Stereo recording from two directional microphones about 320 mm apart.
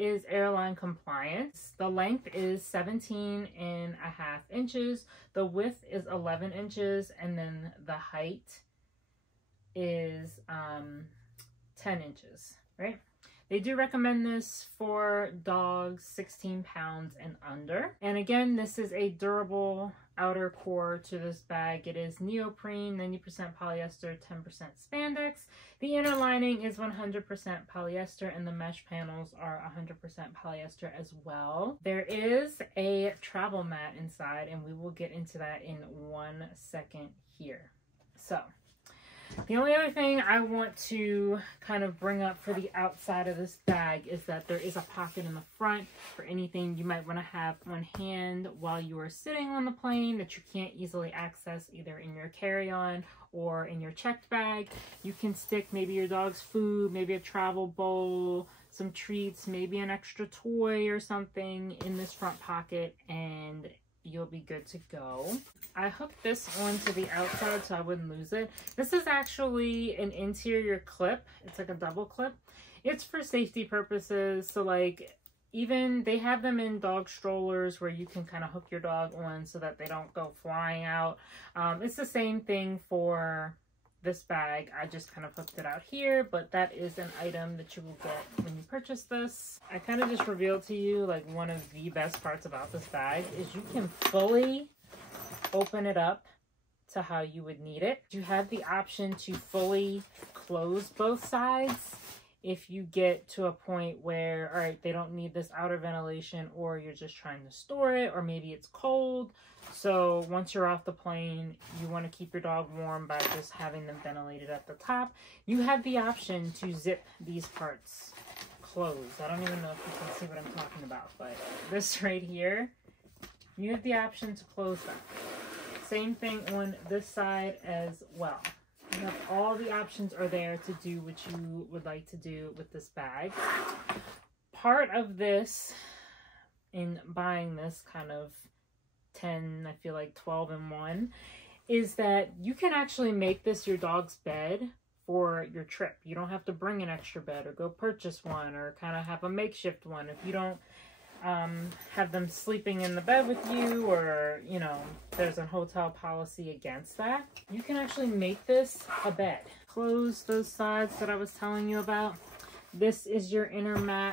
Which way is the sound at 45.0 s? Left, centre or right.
Centre.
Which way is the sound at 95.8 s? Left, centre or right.
Centre.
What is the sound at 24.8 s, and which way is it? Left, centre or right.
A woman's voice, centre.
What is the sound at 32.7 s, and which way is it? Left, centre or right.
A woman's voice, centre.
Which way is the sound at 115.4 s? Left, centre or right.
Centre.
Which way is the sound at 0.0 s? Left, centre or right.
Centre.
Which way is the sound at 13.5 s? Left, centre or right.
Centre.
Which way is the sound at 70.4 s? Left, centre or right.
Centre.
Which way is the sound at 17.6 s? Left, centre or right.
Centre.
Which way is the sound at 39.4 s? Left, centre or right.
Centre.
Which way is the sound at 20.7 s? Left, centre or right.
Centre.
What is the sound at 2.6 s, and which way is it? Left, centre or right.
Speech, centre.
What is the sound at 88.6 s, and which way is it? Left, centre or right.
Speech, centre.